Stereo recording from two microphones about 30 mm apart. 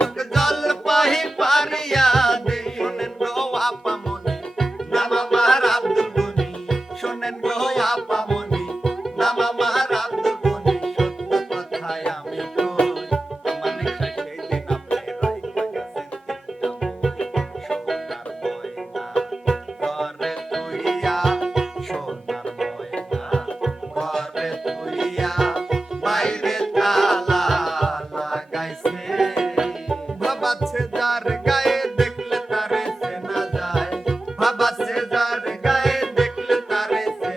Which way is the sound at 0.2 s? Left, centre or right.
Centre.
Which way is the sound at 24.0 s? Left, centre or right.
Centre.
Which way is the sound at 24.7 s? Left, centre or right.
Centre.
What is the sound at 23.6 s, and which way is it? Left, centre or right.
Music, centre.